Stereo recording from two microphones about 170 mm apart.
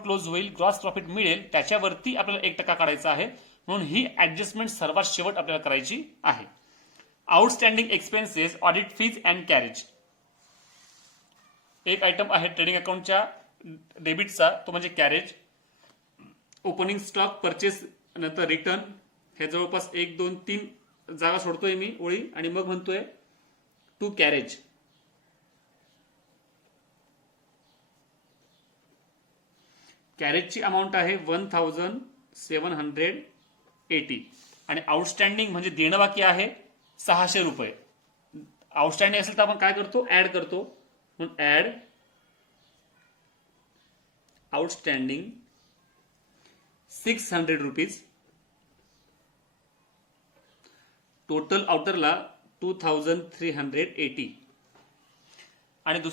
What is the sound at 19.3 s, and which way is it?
Speech, 70° left (ahead or behind).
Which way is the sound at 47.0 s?
70° left (ahead or behind).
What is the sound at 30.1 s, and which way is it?
Speech, 70° left (ahead or behind).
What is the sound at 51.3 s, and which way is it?
Speech, 70° left (ahead or behind).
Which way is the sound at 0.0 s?
40° left (ahead or behind).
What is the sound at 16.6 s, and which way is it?
Speech, 65° left (ahead or behind).